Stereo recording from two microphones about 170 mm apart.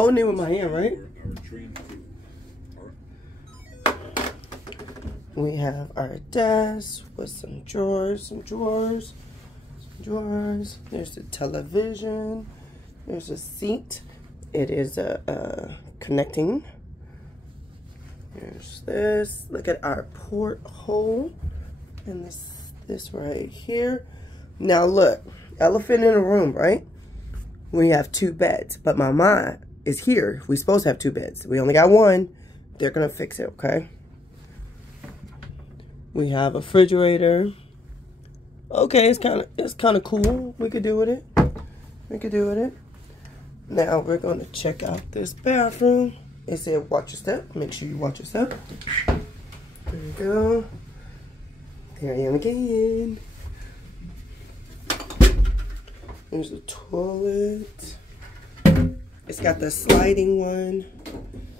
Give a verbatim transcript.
Hold it with my hand, right? We have our desk with some drawers, some drawers, some drawers. There's the television. There's a seat. It is a, a connecting. There's this. Look at our porthole. And this, this right here. Now look, elephant in the room, right? We have two beds, but my mom is here. We're supposed to have two beds. We only got one. They're gonna fix it, okay? We have a refrigerator. Okay, it's kind of it's kind of cool. We could do with it. We could do with it. Now we're gonna check out this bathroom. It said watch your step. Make sure you watch your step. There we go. There I am again. There's the toilet. It's got the sliding one.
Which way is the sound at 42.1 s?
10° left (ahead or behind).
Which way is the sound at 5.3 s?
25° left (ahead or behind).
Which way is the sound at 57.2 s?
45° left (ahead or behind).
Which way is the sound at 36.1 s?
30° left (ahead or behind).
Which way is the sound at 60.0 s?
50° left (ahead or behind).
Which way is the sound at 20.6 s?
25° left (ahead or behind).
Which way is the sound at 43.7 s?
20° left (ahead or behind).